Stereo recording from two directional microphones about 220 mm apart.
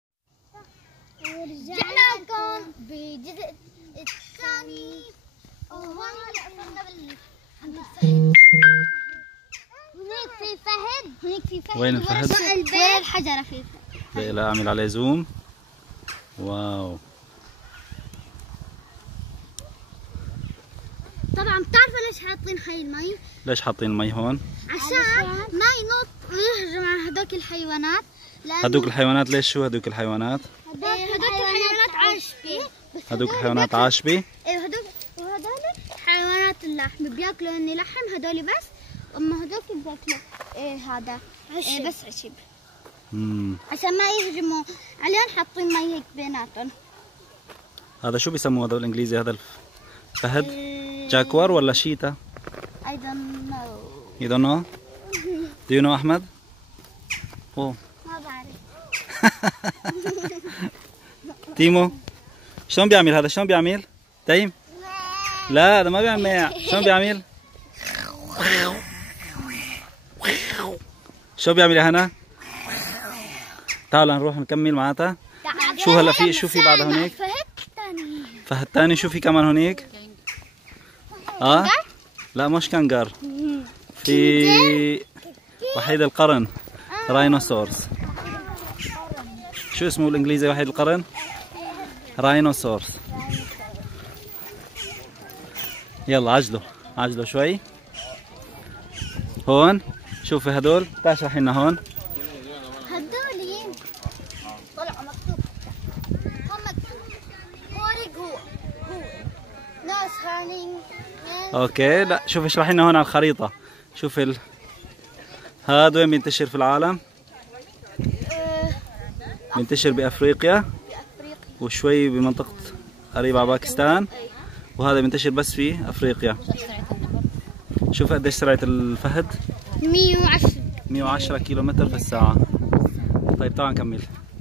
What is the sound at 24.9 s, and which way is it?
A child's voice, 55° left (ahead or behind).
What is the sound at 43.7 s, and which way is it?
Speech, 25° left (ahead or behind).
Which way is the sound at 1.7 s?
10° left (ahead or behind).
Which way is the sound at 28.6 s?
5° right (ahead or behind).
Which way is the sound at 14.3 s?
5° left (ahead or behind).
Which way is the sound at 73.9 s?
10° left (ahead or behind).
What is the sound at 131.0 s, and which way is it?
Speech, centre (ahead or behind).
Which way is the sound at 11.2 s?
35° left (ahead or behind).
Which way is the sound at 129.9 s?
40° left (ahead or behind).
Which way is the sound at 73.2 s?
5° right (ahead or behind).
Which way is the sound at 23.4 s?
5° left (ahead or behind).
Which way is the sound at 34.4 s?
45° left (ahead or behind).